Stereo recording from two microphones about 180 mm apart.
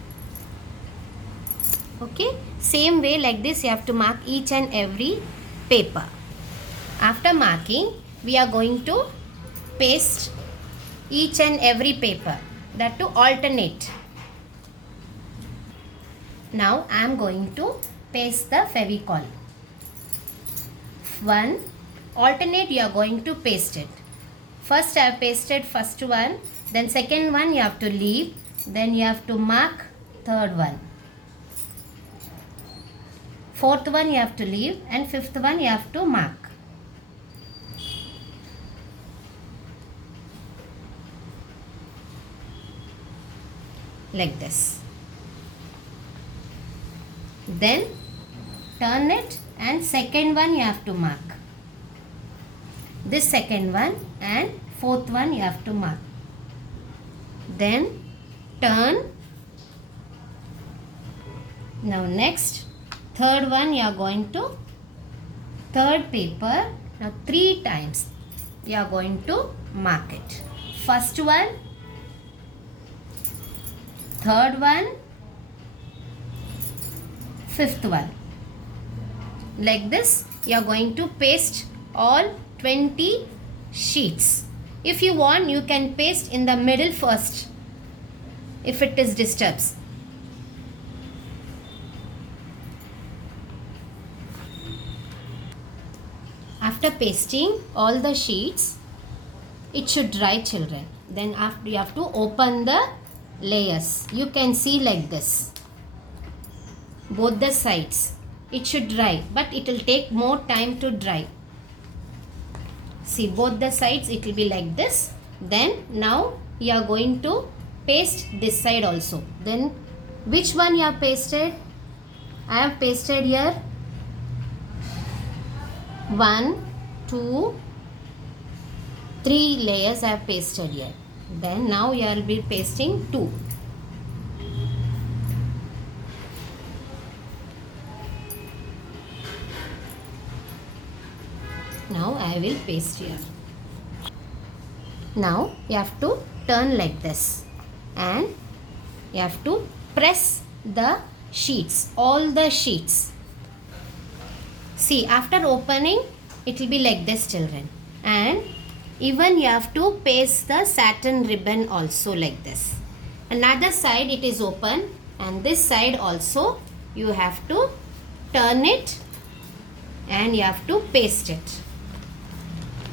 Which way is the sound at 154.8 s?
40° right (ahead or behind).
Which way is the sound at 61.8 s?
45° right (ahead or behind).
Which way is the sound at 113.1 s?
40° right (ahead or behind).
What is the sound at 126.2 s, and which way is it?
A woman's voice, 25° right (ahead or behind).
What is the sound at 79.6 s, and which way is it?
A woman's voice, 55° right (ahead or behind).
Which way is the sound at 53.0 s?
65° right (ahead or behind).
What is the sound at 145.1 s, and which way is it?
A woman's voice, 20° right (ahead or behind).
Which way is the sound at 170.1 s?
40° right (ahead or behind).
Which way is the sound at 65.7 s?
45° right (ahead or behind).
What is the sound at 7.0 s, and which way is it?
A woman's voice, 45° right (ahead or behind).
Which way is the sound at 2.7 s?
35° right (ahead or behind).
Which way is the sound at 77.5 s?
60° right (ahead or behind).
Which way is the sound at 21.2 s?
60° right (ahead or behind).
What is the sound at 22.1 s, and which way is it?
A woman's voice, 55° right (ahead or behind).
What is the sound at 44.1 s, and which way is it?
A child's voice, 40° right (ahead or behind).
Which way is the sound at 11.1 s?
50° right (ahead or behind).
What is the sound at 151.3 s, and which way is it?
A woman's voice, 35° right (ahead or behind).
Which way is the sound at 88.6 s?
50° right (ahead or behind).